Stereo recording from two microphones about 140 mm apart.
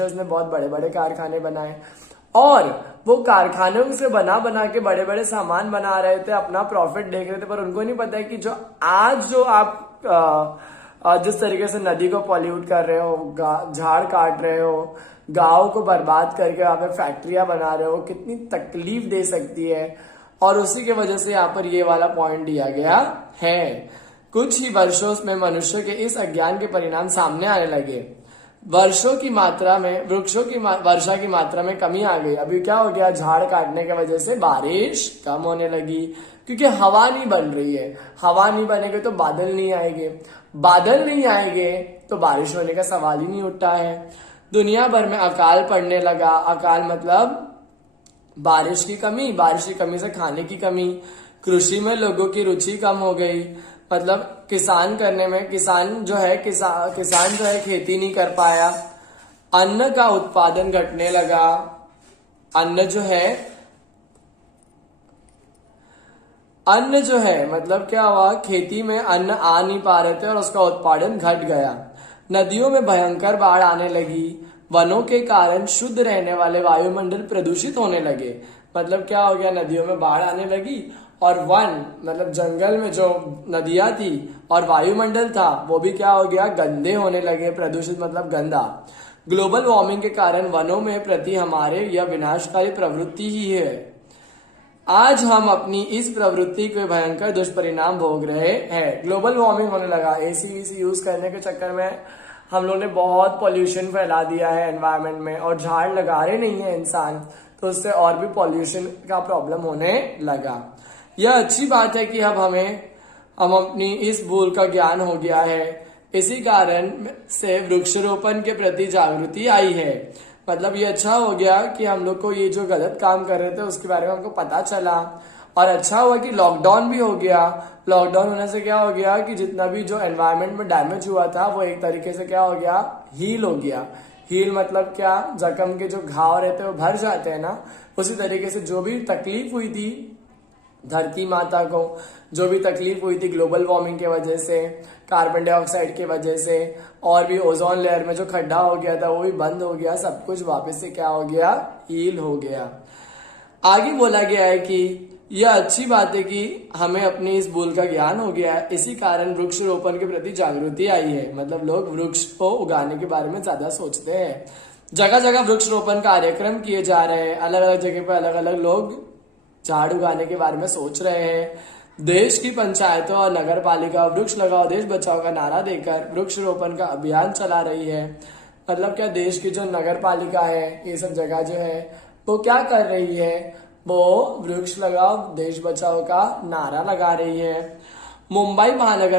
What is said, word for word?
उसने बहुत बड़े बड़े कारखाने बनाए और वो कारखानों से बना बना के बड़े बड़े सामान बना रहे थे, अपना प्रॉफिट देख रहे थे, पर उनको नहीं पता है कि जो आज जो आप आ, जिस तरीके से नदी को पॉल्यूट कर रहे हो, झाड़ काट रहे हो, गांव को बर्बाद करके वहां पे फैक्ट्रियां बना रहे हो, कितनी तकलीफ दे सकती है। और उसी की वजह से यहाँ पर ये वाला पॉइंट दिया गया है। कुछ ही वर्षों में मनुष्य के इस अज्ञान के परिणाम सामने आने लगे। वर्षों की मात्रा में वृक्षों की वर्षा की मात्रा में कमी आ गई। अभी क्या हो गया, झाड़ काटने की वजह से बारिश कम होने लगी, क्योंकि हवा नहीं बन रही है। हवा नहीं बनेगी तो बादल नहीं आएंगे, बादल नहीं आएंगे तो बारिश होने का सवाल ही नहीं उठता है। दुनिया भर में अकाल पड़ने लगा। अकाल मतलब बारिश की कमी, बारिश की कमी से खाने की कमी। कृषि में लोगों की रुचि कम हो गई, मतलब किसान करने में किसान जो है किसान किसान जो है खेती नहीं कर पाया। अन्न का उत्पादन घटने लगा। अन्न जो है अन्न जो है मतलब क्या हुआ, खेती में अन्न आ नहीं पा रहे थे और उसका उत्पादन घट गया। नदियों में भयंकर बाढ़ आने लगी। वनों के कारण शुद्ध रहने वाले वायुमंडल प्रदूषित होने लगे। मतलब क्या हो गया, नदियों में बाढ़ आने लगी और वन मतलब जंगल में जो नदियां थी और वायुमंडल था वो भी क्या हो गया, गंदे होने लगे। प्रदूषित मतलब गंदा। ग्लोबल वार्मिंग के कारण वनों में प्रति हमारे यह विनाशकारी प्रवृत्ति ही है। आज हम अपनी इस प्रवृत्ति के भयंकर दुष्परिणाम भोग रहे हैं। ग्लोबल वार्मिंग होने लगा। एसी वीसी यूज करने के चक्कर में हम लोगों ने बहुत पॉल्यूशन फैला दिया है एनवायरनमेंट में, और झाड़ लगा रहे नहीं है इंसान, तो उससे और भी पॉल्यूशन का प्रॉब्लम होने लगा। यह अच्छी बात है कि अब हमें हम अपनी इस भूल का ज्ञान हो गया है। इसी कारण से वृक्षारोपण के प्रति जागृति आई है। मतलब ये अच्छा हो गया कि हम लोग को ये जो गलत काम कर रहे थे उसके बारे में हमको पता चला, और अच्छा हुआ कि लॉकडाउन भी हो गया। लॉकडाउन होने से क्या हो गया कि जितना भी जो एनवायरनमेंट में डैमेज हुआ था वो एक तरीके से क्या हो गया, हील हो गया। हील मतलब क्या, जख्म के जो घाव रहते हैं वो भर जाते हैं ना, उसी तरीके से जो भी तकलीफ हुई थी धरती माता को, जो भी तकलीफ हुई थी ग्लोबल वार्मिंग की वजह से, कार्बन डाइऑक्साइड की वजह से, और भी ओजोन लेयर में जो खड्डा हो गया था वो भी बंद हो गया। सब कुछ वापस से क्या हो गया, हील हो गया। आगे बोला गया है कि यह अच्छी बात है कि हमें अपनी इस भूल का ज्ञान हो गया है। इसी कारण वृक्षारोपण के प्रति जागृति आई है। मतलब लोग वृक्ष को उगाने के बारे में ज्यादा सोचते हैं। जगह जगह वृक्षारोपण कार्यक्रम किए जा रहे हैं। अलग अलग जगह पर अलग अलग लोग झाड़ उगाने के बारे में सोच रहे हैं। देश की पंचायतों और नगर पालिका वृक्ष लगाओ देश बचाओ का नारा देकर वृक्षारोपण का अभियान चला रही है। मतलब क्या, देश की जो नगर पालिका है, ये सब जगह जो है वो क्या कर रही है, वो वृक्ष लगाओ देश बचाओ का नारा लगा रही है। मुंबई महानगर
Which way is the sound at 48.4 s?
30° right (ahead or behind).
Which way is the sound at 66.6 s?
30° right (ahead or behind).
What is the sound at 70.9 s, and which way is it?
A man's voice, 30° right (ahead or behind).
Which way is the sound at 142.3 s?
25° right (ahead or behind).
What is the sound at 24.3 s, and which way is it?
A man's voice, 30° right (ahead or behind).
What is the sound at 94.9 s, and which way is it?
A woman's voice, 35° right (ahead or behind).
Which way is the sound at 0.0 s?
25° right (ahead or behind).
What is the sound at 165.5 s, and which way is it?
A man's voice, 40° right (ahead or behind).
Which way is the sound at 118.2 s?
45° right (ahead or behind).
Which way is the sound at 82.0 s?
35° right (ahead or behind).